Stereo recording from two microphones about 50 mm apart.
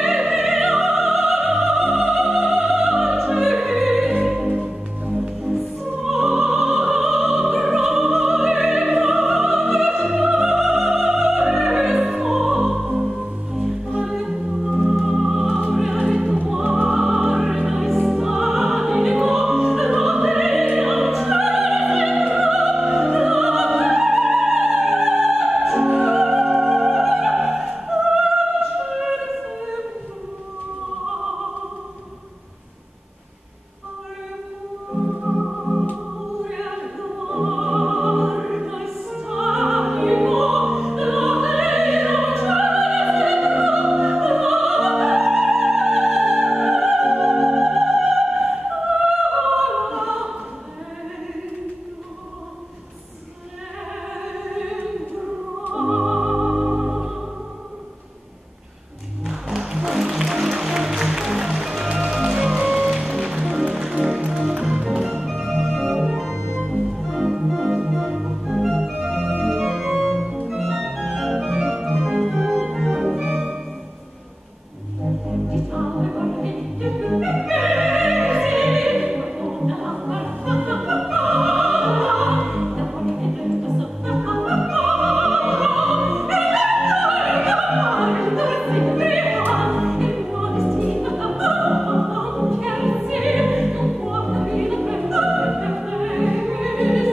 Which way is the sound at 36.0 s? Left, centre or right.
Centre.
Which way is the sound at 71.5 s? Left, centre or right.
Centre.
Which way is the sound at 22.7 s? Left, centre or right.
Centre.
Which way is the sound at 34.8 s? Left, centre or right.
Centre.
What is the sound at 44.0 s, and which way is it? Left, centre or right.
Music, centre.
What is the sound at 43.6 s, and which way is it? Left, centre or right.
Opera, centre.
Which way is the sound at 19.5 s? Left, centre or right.
Centre.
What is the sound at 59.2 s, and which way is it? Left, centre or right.
Music, centre.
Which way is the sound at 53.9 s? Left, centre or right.
Centre.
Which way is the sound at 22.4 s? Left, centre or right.
Centre.